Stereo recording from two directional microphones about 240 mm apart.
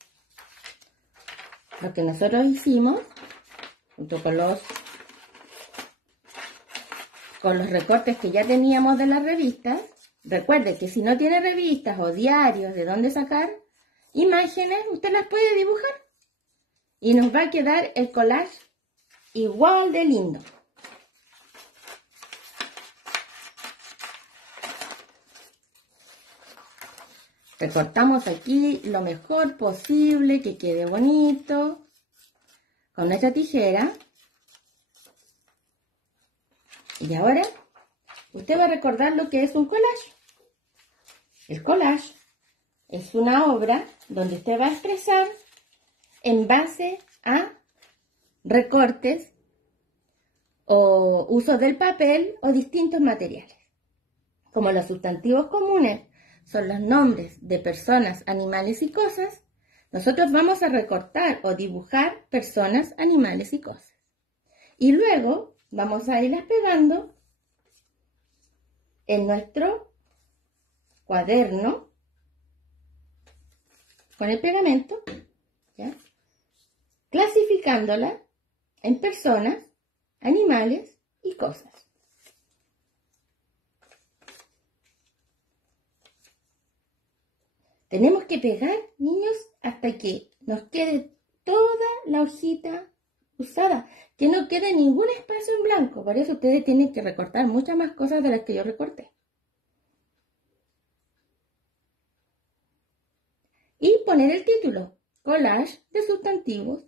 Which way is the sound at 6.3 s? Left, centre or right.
Centre.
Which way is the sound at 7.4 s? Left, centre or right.
Right.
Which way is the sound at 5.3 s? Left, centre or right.
Centre.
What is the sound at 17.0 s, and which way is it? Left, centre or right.
Speech, right.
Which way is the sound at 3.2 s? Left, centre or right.
Centre.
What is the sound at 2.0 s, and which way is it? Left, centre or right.
Speech, right.